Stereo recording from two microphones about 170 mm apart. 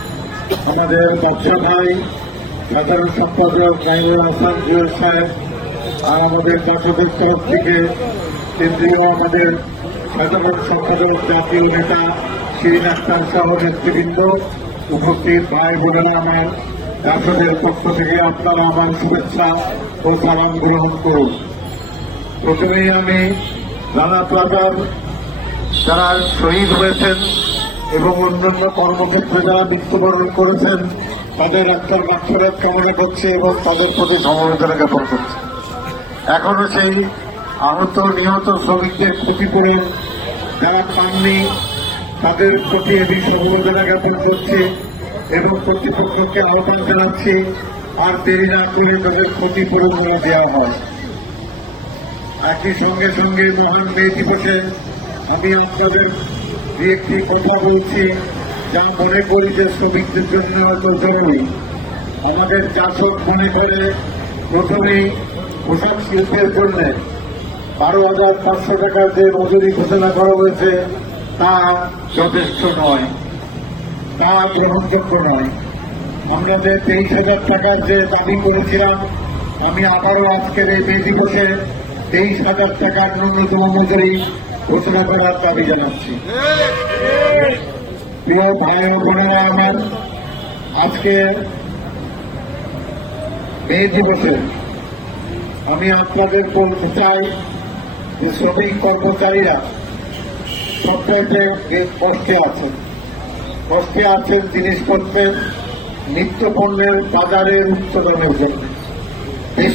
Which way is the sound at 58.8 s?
65° right (ahead or behind).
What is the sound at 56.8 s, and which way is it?
A man's voice, 70° right (ahead or behind).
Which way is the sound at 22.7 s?
75° right (ahead or behind).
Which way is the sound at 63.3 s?
70° right (ahead or behind).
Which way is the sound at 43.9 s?
70° right (ahead or behind).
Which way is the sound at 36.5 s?
10° right (ahead or behind).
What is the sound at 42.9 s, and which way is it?
Speech, 70° right (ahead or behind).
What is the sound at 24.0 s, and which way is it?
A man's voice, 40° right (ahead or behind).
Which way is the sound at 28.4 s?
35° left (ahead or behind).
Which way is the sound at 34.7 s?
Centre (ahead or behind).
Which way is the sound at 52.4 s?
85° right.